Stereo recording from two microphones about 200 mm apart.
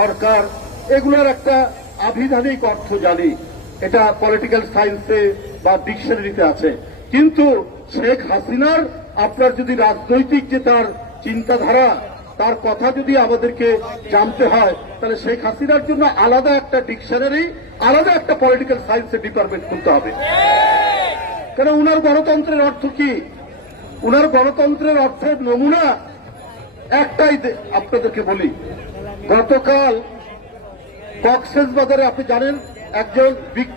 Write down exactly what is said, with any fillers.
সরকার এগুলোর একটা আভিধানিক অর্থ জানি, এটা পলিটিক্যাল সায়েন্সে বা ডিকশনারিতে আছে, কিন্তু শেখ হাসিনার আপনার যদি রাজনৈতিক যে তার চিন্তাধারা, তার কথা যদি আমাদেরকে জানতে হয়, তাহলে শেখ হাসিনার জন্য আলাদা একটা ডিকশনারি, আলাদা একটা পলিটিক্যাল সায়েন্সের ডিপার্টমেন্ট খুলতে হবে। কেন উনার গণতন্ত্রের অর্থ কি? উনার গণতন্ত্রের অর্থের নমুনা একটাই আপনাদেরকে বলি। গতকাল কক্সবাজারে আপনি জানেন একজন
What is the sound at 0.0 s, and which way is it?
A man's voice, 55° left (ahead or behind).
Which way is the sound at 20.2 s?
25° left (ahead or behind).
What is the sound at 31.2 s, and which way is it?
A woman's voice, 55° left (ahead or behind).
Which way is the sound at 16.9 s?
55° left (ahead or behind).